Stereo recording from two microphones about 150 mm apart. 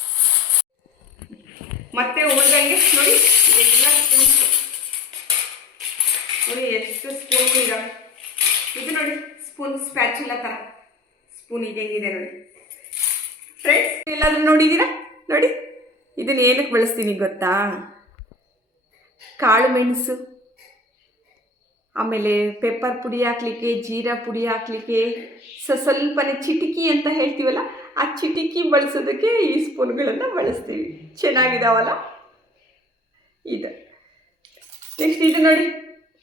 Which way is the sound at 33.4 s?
30° right (ahead or behind).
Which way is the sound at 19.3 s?
15° right (ahead or behind).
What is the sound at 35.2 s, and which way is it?
A woman's voice, 25° right (ahead or behind).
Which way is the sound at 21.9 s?
10° right (ahead or behind).